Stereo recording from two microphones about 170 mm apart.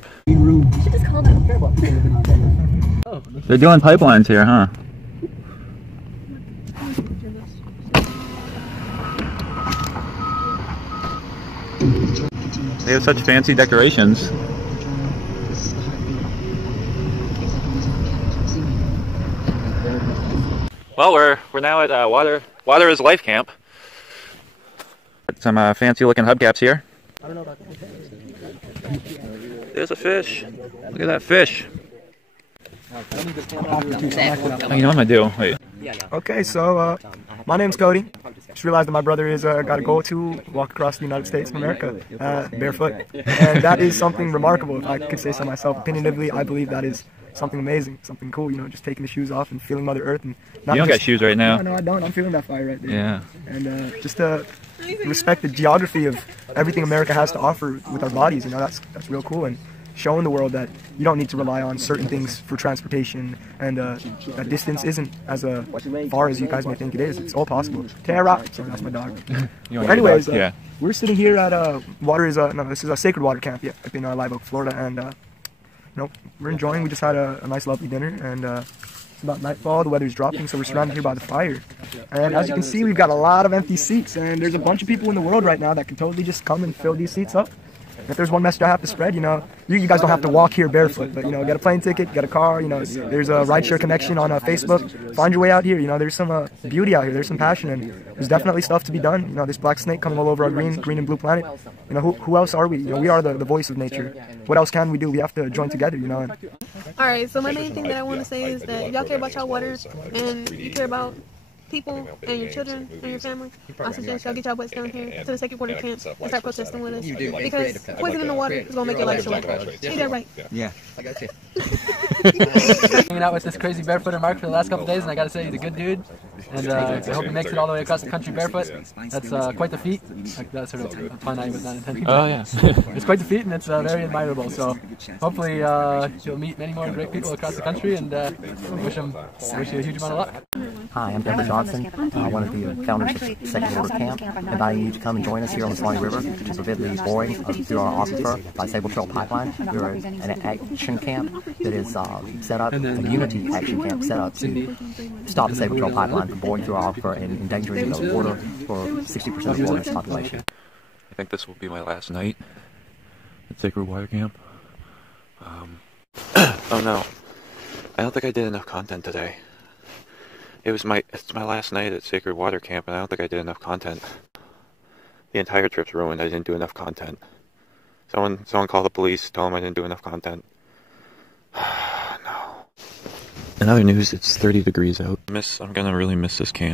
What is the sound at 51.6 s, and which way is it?
Speech, 60° left (ahead or behind).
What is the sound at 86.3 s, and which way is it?
Speech, 25° left (ahead or behind).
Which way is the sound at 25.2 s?
5° right (ahead or behind).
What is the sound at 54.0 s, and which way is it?
Speech, 10° left (ahead or behind).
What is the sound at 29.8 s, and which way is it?
A man's voice, 5° left (ahead or behind).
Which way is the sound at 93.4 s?
15° left (ahead or behind).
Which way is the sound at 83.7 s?
60° left (ahead or behind).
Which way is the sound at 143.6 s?
60° left (ahead or behind).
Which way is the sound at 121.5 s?
30° right (ahead or behind).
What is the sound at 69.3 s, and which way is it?
Speech, 5° right (ahead or behind).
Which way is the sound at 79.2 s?
Centre (ahead or behind).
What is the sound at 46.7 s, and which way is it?
Speech, 10° left (ahead or behind).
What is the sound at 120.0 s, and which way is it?
Speech, 10° left (ahead or behind).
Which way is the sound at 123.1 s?
5° left (ahead or behind).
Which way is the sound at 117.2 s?
55° left (ahead or behind).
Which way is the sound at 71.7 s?
5° left (ahead or behind).